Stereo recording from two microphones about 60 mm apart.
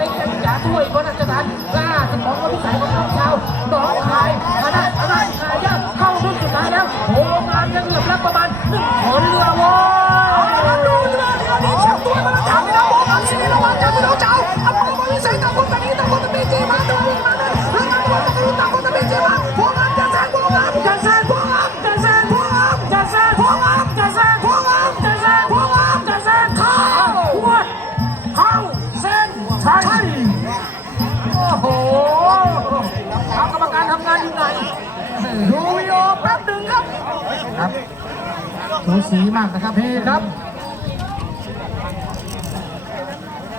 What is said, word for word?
แข่งขันด้วยบนอัจฉริยะกล้าสมองกับพิสัยของน้องชาวน้องชายคณะคณะชายาเข้ารุ่นสุดท้ายแล้วโอ้งานยังเหลือประมาณหนึ่งคนละวะดูเรือเรือนี้เชี่ยวตัวมาแล้วจากน้ำโบราณสีระหว่างจากน้องชาวอันมองมาใส่ตาคนแบบนี้ตาคนแบบนี้จีมาตาคนแบบนี้แล้วงานวันตาคนตาคนแบบนี้จีมาพวกงานจะแซงพวกงานจะแซงพวกงานจะแซงพวกงานจะแซงพวกงานจะแซงพวกงานจะแซงพวกงานจะแซงเข้าวัดเข้าเส้นชัยโอ้โหทางกรรมการทำงานยังไงดูวิดีโอแป๊บหนึ่งครับครับสูสีมากนะครับพี่ครับ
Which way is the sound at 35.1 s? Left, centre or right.
Right.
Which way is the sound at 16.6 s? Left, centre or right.
Right.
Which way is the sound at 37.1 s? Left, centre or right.
Right.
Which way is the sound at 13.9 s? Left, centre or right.
Right.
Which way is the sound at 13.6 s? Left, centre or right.
Right.